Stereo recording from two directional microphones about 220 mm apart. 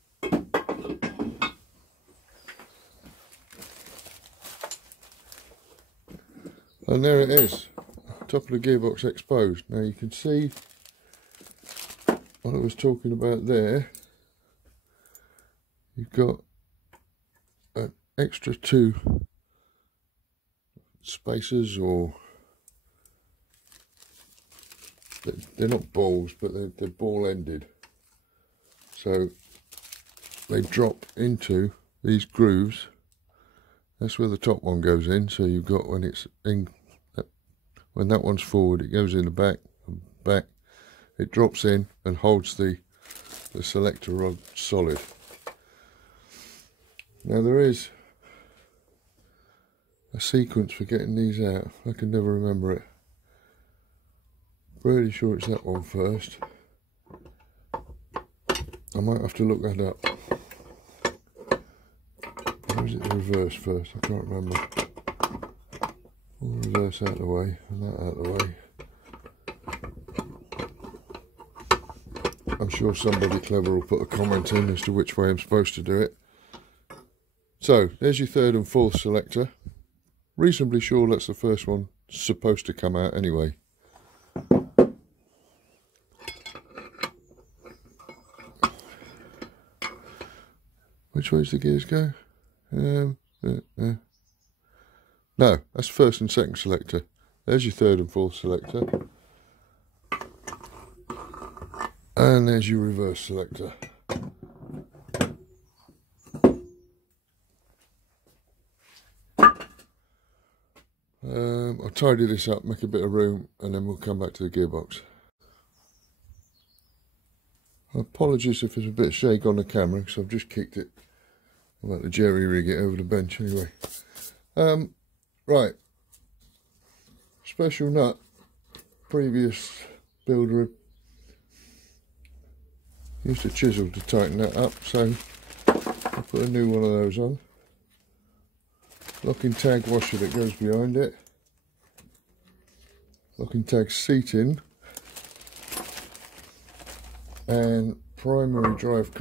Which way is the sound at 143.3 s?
45° right (ahead or behind).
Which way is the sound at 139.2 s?
45° right (ahead or behind).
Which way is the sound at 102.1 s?
45° right (ahead or behind).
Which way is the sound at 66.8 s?
35° right (ahead or behind).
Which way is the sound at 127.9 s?
45° right (ahead or behind).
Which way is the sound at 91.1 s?
40° right (ahead or behind).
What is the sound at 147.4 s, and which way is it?
Speech, 45° right (ahead or behind).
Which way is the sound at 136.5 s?
45° right (ahead or behind).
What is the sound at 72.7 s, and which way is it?
Speech, 35° right (ahead or behind).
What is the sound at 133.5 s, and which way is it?
Speech, 45° right (ahead or behind).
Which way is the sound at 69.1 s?
Centre (ahead or behind).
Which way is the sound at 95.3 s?
45° right (ahead or behind).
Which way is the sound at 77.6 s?
35° right (ahead or behind).